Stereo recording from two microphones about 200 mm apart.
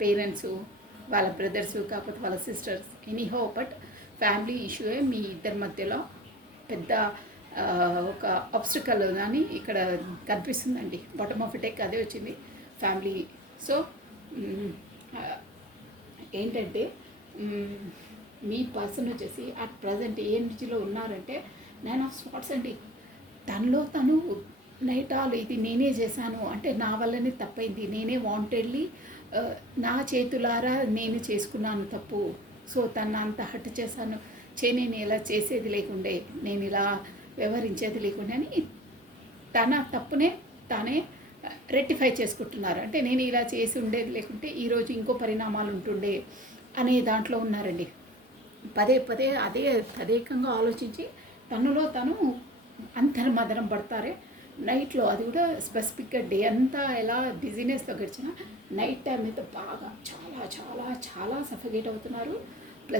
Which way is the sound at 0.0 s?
45° right (ahead or behind).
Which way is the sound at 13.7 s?
45° right (ahead or behind).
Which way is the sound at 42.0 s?
45° right (ahead or behind).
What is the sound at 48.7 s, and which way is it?
A woman's voice, 50° right (ahead or behind).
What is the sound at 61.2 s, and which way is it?
A woman's voice, 40° right (ahead or behind).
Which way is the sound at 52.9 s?
40° right (ahead or behind).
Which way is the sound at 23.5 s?
45° right (ahead or behind).